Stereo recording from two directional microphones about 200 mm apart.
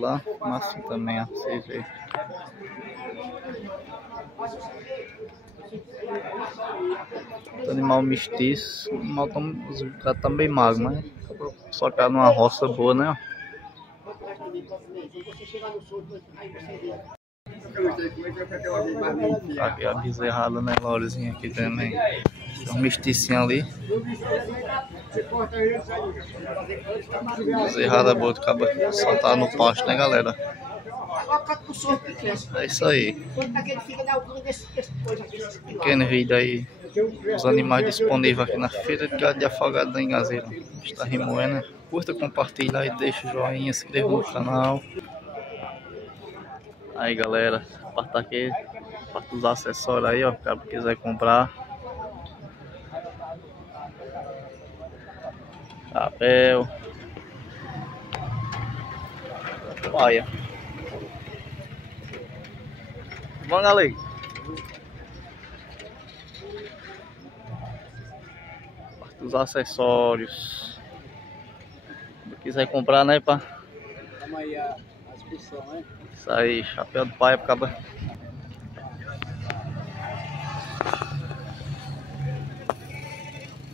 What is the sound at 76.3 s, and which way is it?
Speech, 5° right (ahead or behind).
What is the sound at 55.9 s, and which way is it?
Speech, 5° right (ahead or behind).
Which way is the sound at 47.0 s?
10° right (ahead or behind).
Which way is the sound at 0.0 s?
10° right (ahead or behind).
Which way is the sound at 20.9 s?
Centre (ahead or behind).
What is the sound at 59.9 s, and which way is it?
Speech, 5° right (ahead or behind).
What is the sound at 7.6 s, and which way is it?
Speech, 15° right (ahead or behind).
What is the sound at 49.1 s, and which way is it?
Speech, 15° right (ahead or behind).